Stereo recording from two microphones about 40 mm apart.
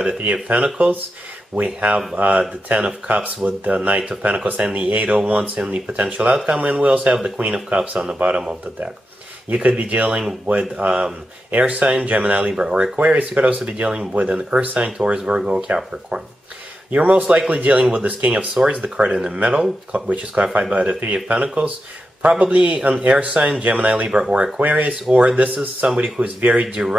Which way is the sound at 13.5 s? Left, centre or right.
Right.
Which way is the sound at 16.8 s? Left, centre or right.
Right.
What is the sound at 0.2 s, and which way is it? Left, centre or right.
Speech, right.